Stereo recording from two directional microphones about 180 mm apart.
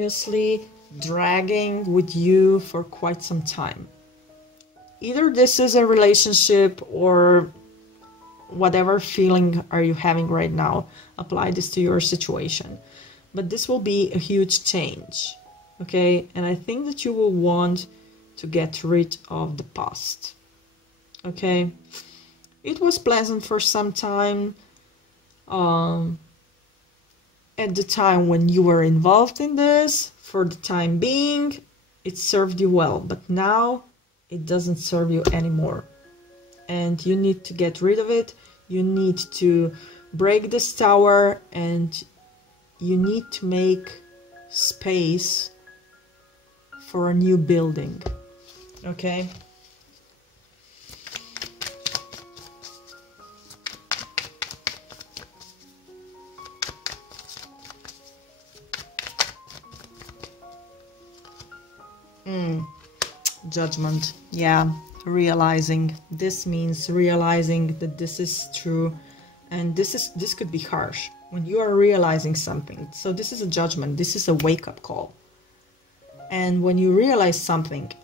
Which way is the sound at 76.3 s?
35° left (ahead or behind).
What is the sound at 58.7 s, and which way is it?
Music, 20° left (ahead or behind).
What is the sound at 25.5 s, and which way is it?
Speech, 35° left (ahead or behind).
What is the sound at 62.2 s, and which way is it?
Speech, 40° left (ahead or behind).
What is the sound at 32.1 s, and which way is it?
Speech, 30° left (ahead or behind).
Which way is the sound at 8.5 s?
35° left (ahead or behind).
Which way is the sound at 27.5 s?
35° left (ahead or behind).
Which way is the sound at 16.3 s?
30° left (ahead or behind).